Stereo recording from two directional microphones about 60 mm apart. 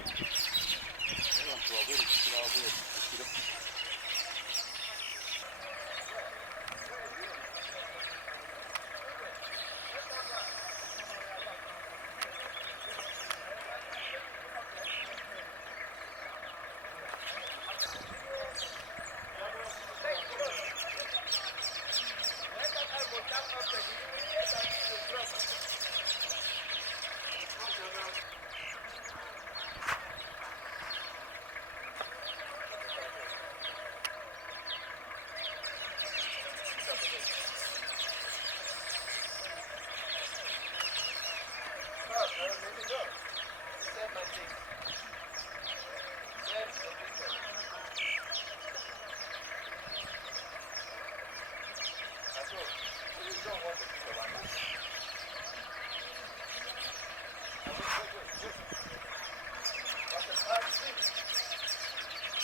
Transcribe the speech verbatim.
That's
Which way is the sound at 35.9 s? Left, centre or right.
Right.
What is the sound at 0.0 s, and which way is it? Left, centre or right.
Bird, right.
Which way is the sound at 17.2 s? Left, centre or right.
Right.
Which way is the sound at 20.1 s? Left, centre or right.
Right.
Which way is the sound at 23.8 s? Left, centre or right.
Right.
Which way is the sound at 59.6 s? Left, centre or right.
Right.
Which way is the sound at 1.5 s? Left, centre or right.
Right.